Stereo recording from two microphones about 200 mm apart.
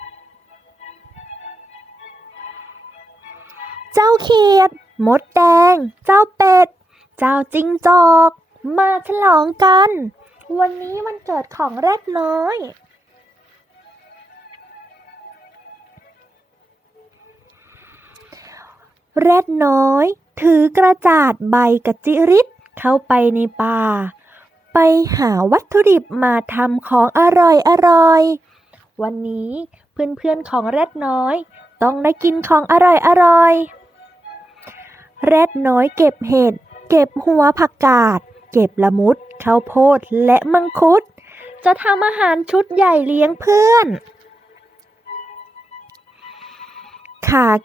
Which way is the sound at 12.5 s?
15° right (ahead or behind).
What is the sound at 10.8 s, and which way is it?
Speech, 15° right (ahead or behind).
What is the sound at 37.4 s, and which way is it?
A woman's voice, 15° right (ahead or behind).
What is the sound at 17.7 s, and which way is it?
Whispering, 10° right (ahead or behind).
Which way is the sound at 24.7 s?
15° right (ahead or behind).